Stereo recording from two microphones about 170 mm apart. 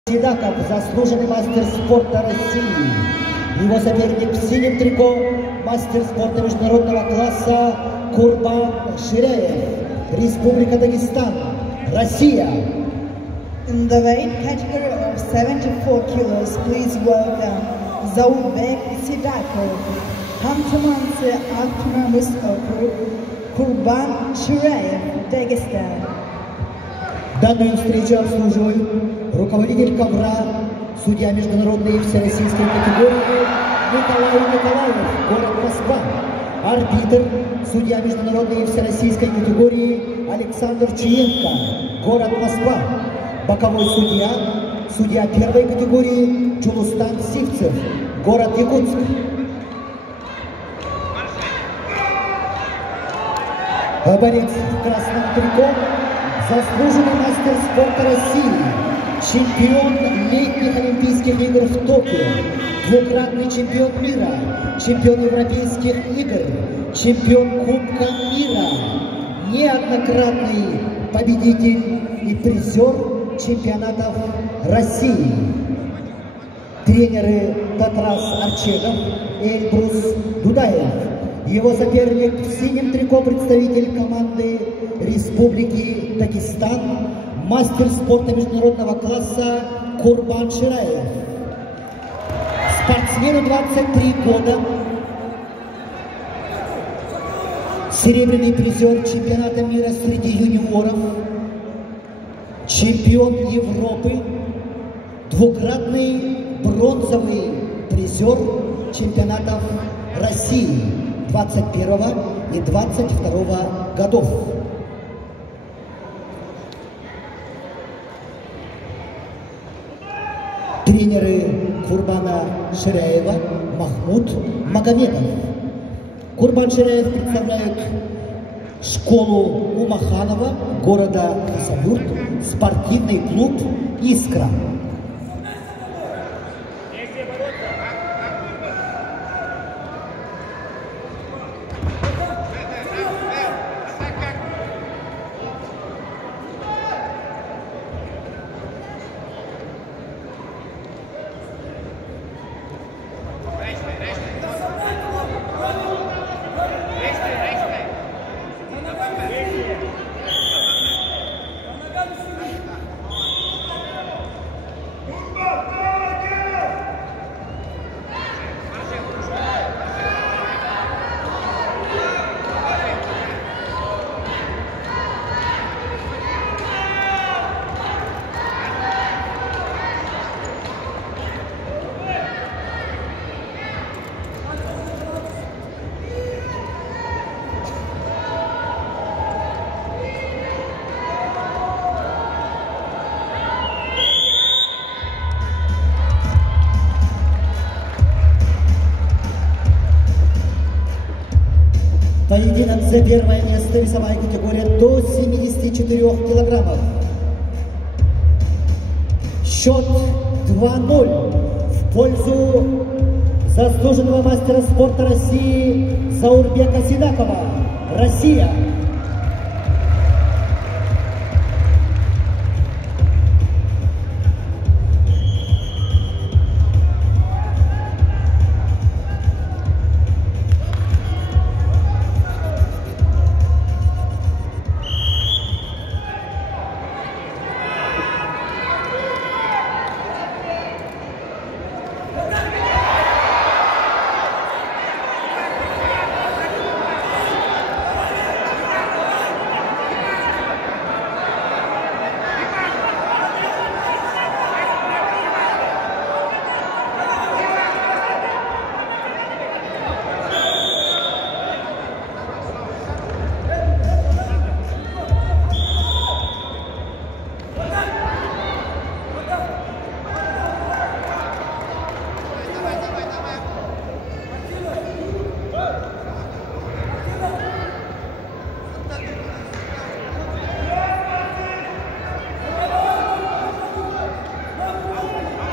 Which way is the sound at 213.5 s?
10° left (ahead or behind).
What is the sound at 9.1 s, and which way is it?
Speech, 20° left (ahead or behind).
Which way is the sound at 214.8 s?
10° left (ahead or behind).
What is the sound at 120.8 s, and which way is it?
A man's voice, 25° left (ahead or behind).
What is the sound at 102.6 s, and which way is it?
A man's voice, 25° left (ahead or behind).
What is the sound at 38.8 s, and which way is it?
A man's voice, 25° left (ahead or behind).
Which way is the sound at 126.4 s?
25° left (ahead or behind).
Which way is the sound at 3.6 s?
20° left (ahead or behind).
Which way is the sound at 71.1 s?
25° left (ahead or behind).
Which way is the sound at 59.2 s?
25° left (ahead or behind).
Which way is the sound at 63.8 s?
25° left (ahead or behind).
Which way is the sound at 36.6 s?
25° left (ahead or behind).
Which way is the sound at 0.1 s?
20° left (ahead or behind).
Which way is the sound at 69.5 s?
25° left (ahead or behind).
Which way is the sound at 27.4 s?
20° left (ahead or behind).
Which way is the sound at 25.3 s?
20° left (ahead or behind).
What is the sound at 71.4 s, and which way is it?
A man's voice, 25° left (ahead or behind).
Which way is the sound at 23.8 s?
20° left (ahead or behind).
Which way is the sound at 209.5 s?
25° left (ahead or behind).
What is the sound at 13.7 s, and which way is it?
Speech, 20° left (ahead or behind).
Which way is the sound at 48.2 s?
20° left (ahead or behind).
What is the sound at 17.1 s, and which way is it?
Speech, 20° left (ahead or behind).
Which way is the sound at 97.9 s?
25° left (ahead or behind).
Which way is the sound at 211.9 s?
15° left (ahead or behind).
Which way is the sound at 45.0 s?
20° left (ahead or behind).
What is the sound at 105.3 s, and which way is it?
A man's voice, 25° left (ahead or behind).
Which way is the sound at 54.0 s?
20° left (ahead or behind).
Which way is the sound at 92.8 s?
25° left (ahead or behind).